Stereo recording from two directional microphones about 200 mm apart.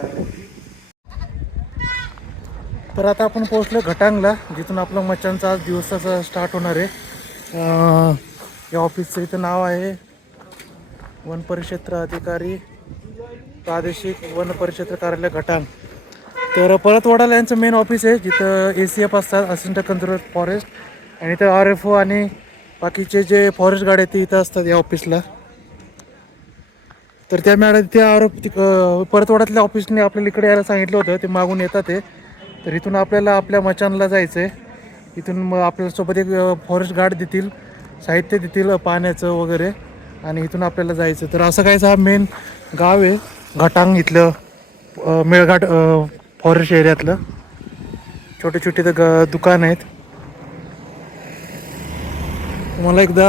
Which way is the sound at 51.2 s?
45° right (ahead or behind).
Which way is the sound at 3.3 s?
60° left (ahead or behind).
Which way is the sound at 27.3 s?
55° left (ahead or behind).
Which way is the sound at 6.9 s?
60° left (ahead or behind).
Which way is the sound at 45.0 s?
10° right (ahead or behind).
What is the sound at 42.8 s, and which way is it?
Speech, 30° left (ahead or behind).